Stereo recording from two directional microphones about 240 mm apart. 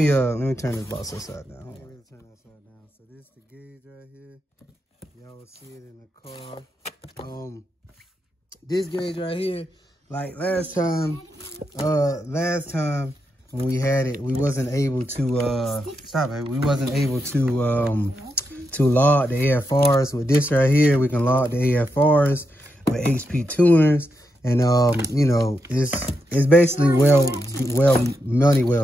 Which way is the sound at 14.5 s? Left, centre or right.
Centre.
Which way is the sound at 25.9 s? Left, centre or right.
Centre.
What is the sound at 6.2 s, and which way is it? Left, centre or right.
Speech, left.